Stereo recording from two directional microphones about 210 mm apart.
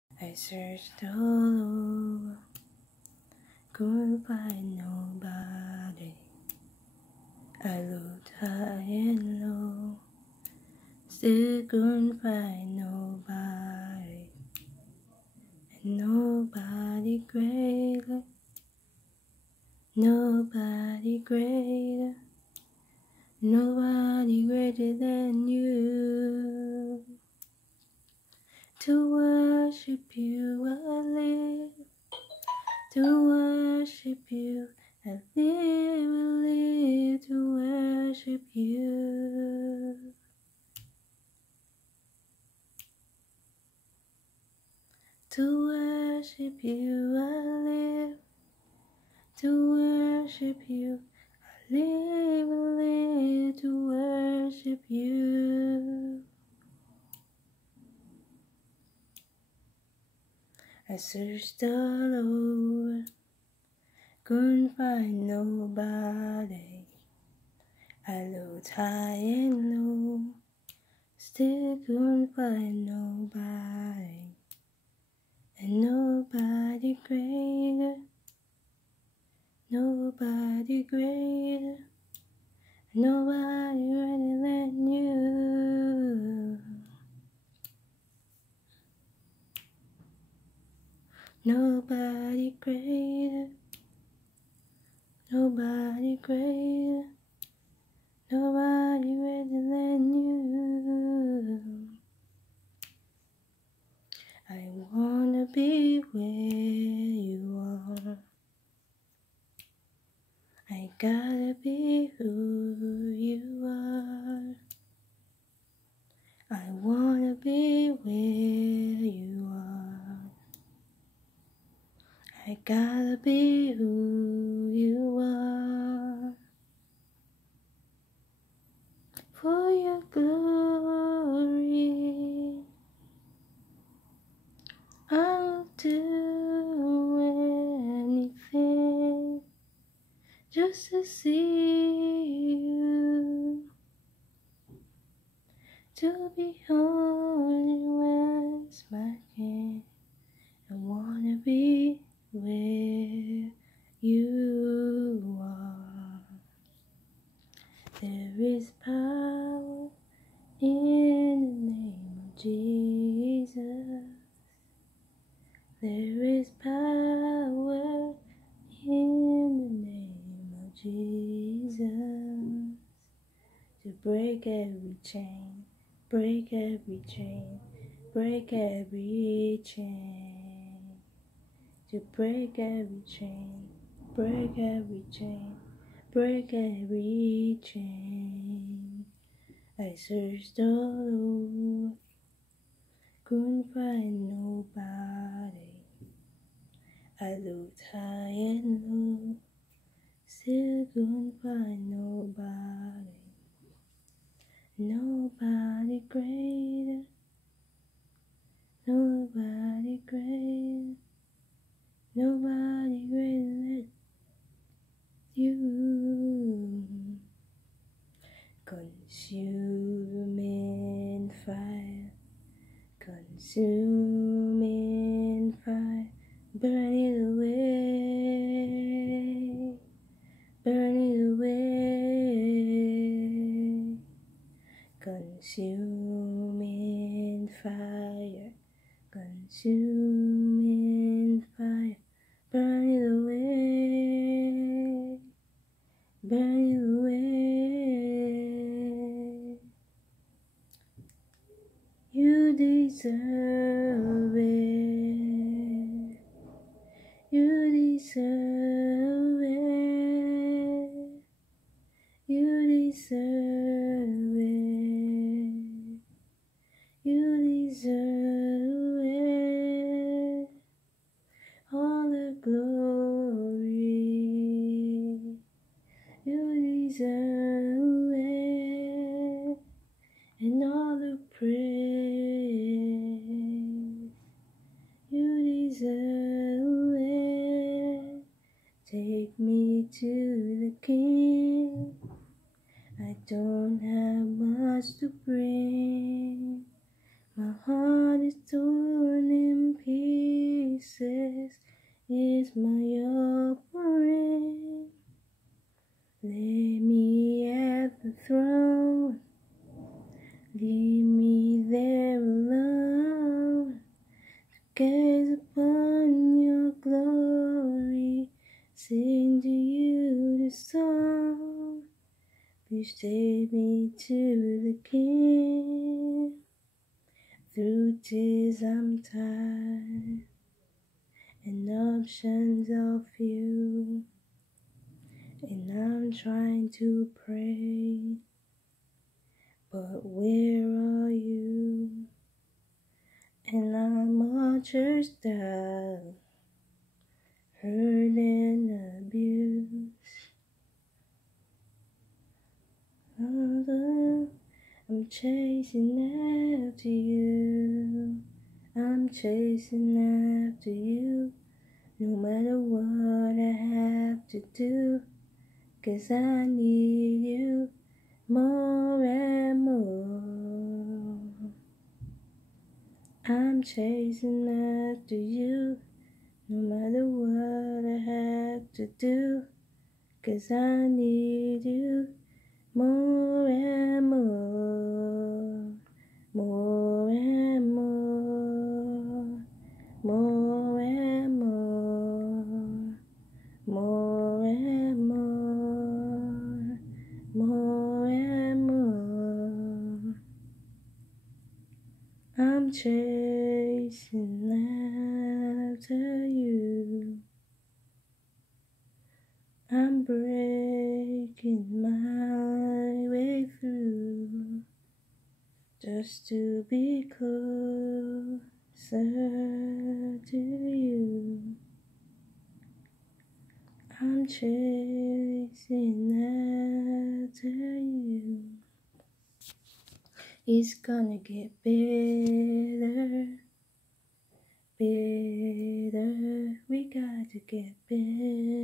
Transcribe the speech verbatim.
I searched all over, couldn't find nobody. I looked high and low, still couldn't find nobody. And nobody greater, nobody greater, nobody greater than you. To worship you I live, to worship you I live, I live to worship you. To worship you I live, to worship you I live, I live to worship you. I searched all over, couldn't find nobody. I looked high and low, still couldn't find nobody. And nobody greater, nobody greater, nobody greater than you. Nobody greater, nobody greater, nobody greater than you. I wanna be where you are. I gotta be who you are. I wanna be where you are. I gotta be who you are. For your glory, I'll do anything just to see you, to behold you as my King. I wanna be where you are. There is power in the name of Jesus. There is power in the name of Jesus to break every chain, break every chain, break every chain, to break every chain, break every chain, break every chain. I searched all over, couldn't find nobody. I looked high and low, still couldn't find nobody. Nobody greater, nobody greater, nobody greater than you. Consuming fire, consuming fire, burn it away. burning away, consuming fire, consuming fire, burning away, burning away. You deserve it, you deserve it, you deserve it, you deserve it, all the glory, you deserve it, and all the praise, you deserve it. Take me to the King, I don't have much to bring, my heart is torn in pieces, is my offering. Lay me at the throne, leave me there alone, to gaze upon your glory, sing to you the song. Please take me to the King, through tears I'm tired, and options are few, and I'm trying to pray, but where are you? And I'm all churched out, hurt and abused. Although I'm chasing after you, I'm chasing after you, no matter what I have to do, 'cause I need you more and more. I'm chasing after you, no matter what I have to do, 'cause I need you more and more, more and more, more and more, more and more, more and more. I'm chasing after you, I'm breaking my way through, just to be closer to you. I'm chasing after you. It's gonna get better, better. We got to get better.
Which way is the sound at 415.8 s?
15° left (ahead or behind).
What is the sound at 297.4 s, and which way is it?
Lullaby, 10° left (ahead or behind).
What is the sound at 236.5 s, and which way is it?
Lullaby, 15° left (ahead or behind).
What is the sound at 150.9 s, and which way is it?
Mantra, 15° left (ahead or behind).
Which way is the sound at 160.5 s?
25° left (ahead or behind).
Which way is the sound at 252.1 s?
15° left (ahead or behind).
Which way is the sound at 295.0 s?
15° left (ahead or behind).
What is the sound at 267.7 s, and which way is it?
Female singing, 15° left (ahead or behind).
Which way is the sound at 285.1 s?
25° left (ahead or behind).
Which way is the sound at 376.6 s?
15° left (ahead or behind).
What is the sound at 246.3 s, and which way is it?
Female singing, 20° left (ahead or behind).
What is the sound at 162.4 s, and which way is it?
Lullaby, 25° left (ahead or behind).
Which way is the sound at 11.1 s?
5° left (ahead or behind).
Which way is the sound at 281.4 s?
20° left (ahead or behind).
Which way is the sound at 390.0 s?
20° left (ahead or behind).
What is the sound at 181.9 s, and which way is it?
Speech, 15° left (ahead or behind).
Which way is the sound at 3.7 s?
15° left (ahead or behind).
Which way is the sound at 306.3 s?
15° left (ahead or behind).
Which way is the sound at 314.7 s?
15° left (ahead or behind).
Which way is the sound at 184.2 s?
25° left (ahead or behind).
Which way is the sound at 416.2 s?
15° left (ahead or behind).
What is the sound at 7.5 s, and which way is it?
Female singing, 10° left (ahead or behind).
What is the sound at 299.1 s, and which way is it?
Female singing, 15° left (ahead or behind).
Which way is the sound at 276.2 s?
15° left (ahead or behind).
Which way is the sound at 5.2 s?
10° left (ahead or behind).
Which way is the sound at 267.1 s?
15° left (ahead or behind).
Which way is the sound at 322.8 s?
15° left (ahead or behind).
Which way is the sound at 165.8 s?
20° left (ahead or behind).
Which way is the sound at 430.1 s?
10° left (ahead or behind).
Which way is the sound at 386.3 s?
20° left (ahead or behind).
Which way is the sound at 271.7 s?
20° left (ahead or behind).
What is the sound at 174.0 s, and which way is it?
Speech, 20° left (ahead or behind).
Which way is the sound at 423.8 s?
15° left (ahead or behind).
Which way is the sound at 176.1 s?
25° left (ahead or behind).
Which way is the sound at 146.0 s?
15° left (ahead or behind).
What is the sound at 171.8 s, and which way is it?
Female singing, 25° left (ahead or behind).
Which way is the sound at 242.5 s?
15° left (ahead or behind).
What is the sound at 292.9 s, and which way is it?
Lullaby, 10° left (ahead or behind).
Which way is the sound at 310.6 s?
15° left (ahead or behind).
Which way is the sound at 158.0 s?
20° left (ahead or behind).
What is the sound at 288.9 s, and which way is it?
Lullaby, 15° left (ahead or behind).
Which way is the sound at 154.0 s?
15° left (ahead or behind).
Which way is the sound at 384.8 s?
20° left (ahead or behind).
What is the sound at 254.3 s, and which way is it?
Music, 20° left (ahead or behind).